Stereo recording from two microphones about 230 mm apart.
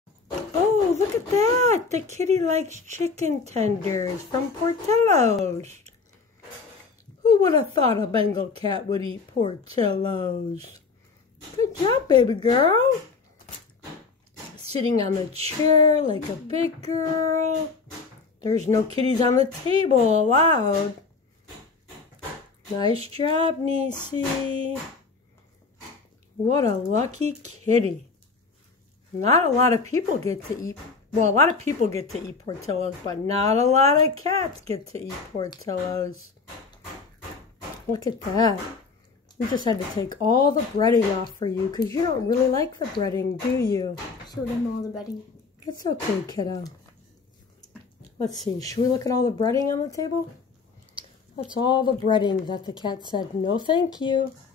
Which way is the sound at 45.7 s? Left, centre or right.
Centre.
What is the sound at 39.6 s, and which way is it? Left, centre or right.
Speech, centre.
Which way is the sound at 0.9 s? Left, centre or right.
Centre.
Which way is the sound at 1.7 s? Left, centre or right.
Right.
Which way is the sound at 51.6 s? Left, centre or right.
Centre.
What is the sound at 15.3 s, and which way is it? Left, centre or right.
A woman's voice, right.